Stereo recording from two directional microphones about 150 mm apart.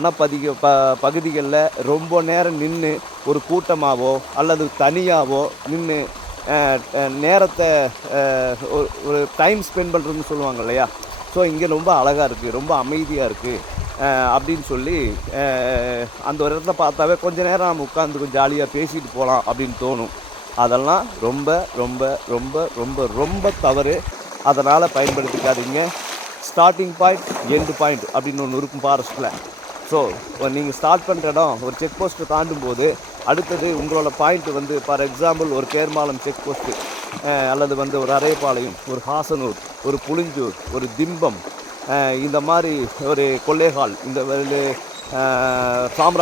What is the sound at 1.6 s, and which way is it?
Speech, 35° right (ahead or behind).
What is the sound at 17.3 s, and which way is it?
Speech, 35° right (ahead or behind).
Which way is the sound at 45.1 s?
30° right (ahead or behind).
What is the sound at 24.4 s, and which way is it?
Speech, 25° right (ahead or behind).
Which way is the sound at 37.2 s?
25° right (ahead or behind).